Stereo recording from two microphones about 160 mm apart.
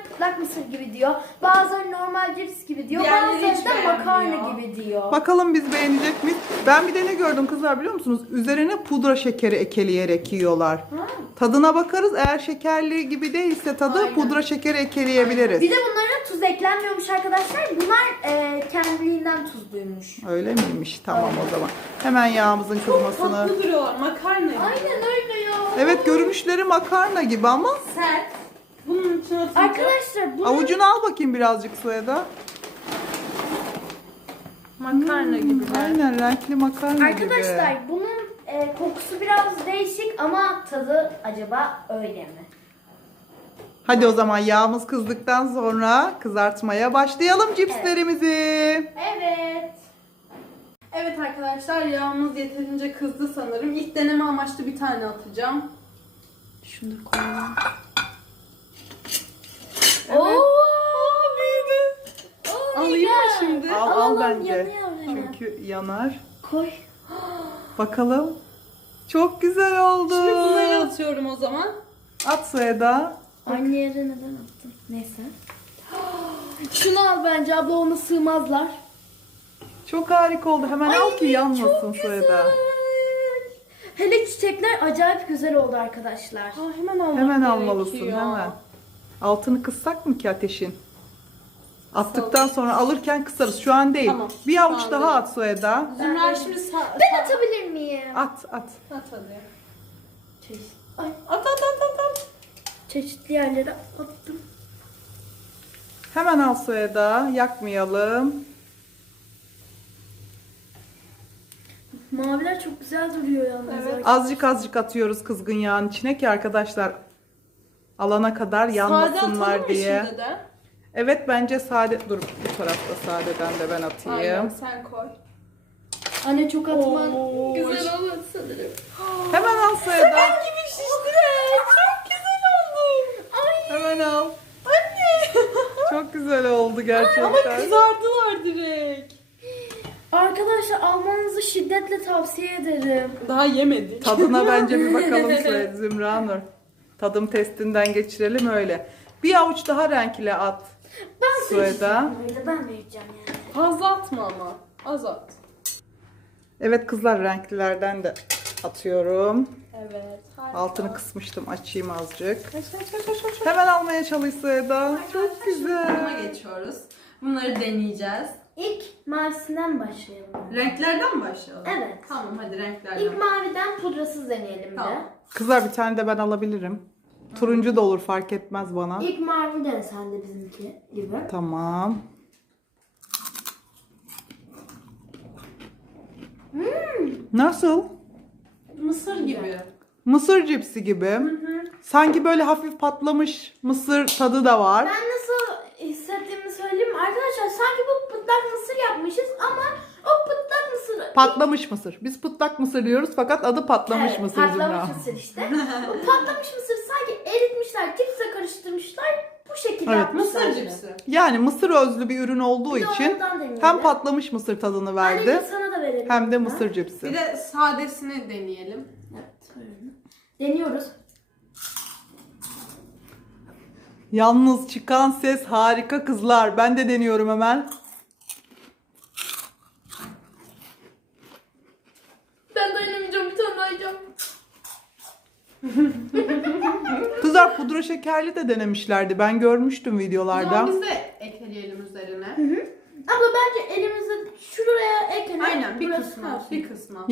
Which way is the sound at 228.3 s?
Centre (ahead or behind).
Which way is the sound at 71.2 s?
65° right (ahead or behind).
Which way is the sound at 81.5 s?
45° left (ahead or behind).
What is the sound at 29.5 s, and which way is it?
A woman's voice, 60° left (ahead or behind).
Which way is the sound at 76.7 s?
40° left (ahead or behind).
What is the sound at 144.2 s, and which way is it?
A woman's voice, centre (ahead or behind).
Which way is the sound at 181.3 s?
Centre (ahead or behind).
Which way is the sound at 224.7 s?
Centre (ahead or behind).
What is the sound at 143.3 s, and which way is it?
Speech, 25° right (ahead or behind).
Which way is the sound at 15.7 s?
20° left (ahead or behind).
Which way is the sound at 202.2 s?
10° right (ahead or behind).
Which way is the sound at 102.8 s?
90° right.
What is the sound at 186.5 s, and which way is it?
A woman's voice, 10° left (ahead or behind).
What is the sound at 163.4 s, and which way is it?
Speech, 5° right (ahead or behind).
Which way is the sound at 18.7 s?
20° left (ahead or behind).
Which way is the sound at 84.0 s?
75° left (ahead or behind).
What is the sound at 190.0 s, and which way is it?
A woman's voice, centre (ahead or behind).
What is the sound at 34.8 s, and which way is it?
Speech, centre (ahead or behind).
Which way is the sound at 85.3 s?
90° left.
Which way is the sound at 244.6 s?
10° left (ahead or behind).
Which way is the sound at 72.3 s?
5° right (ahead or behind).